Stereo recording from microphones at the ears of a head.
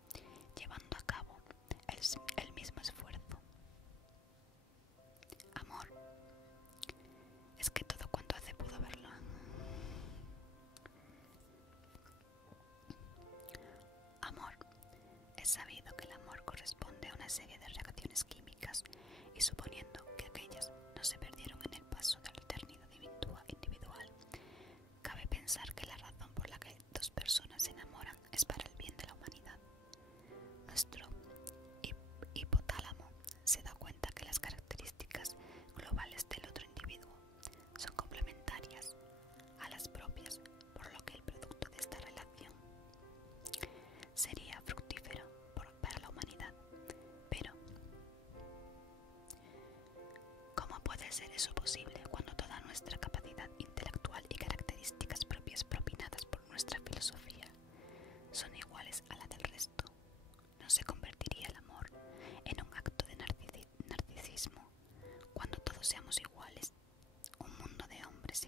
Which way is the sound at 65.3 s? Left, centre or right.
Left.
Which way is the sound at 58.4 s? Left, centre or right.
Left.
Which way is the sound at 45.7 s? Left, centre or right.
Left.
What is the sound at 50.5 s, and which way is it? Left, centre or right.
Whispering, left.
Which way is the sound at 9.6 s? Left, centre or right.
Left.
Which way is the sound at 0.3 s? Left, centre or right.
Left.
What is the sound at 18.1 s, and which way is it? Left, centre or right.
Whispering, centre.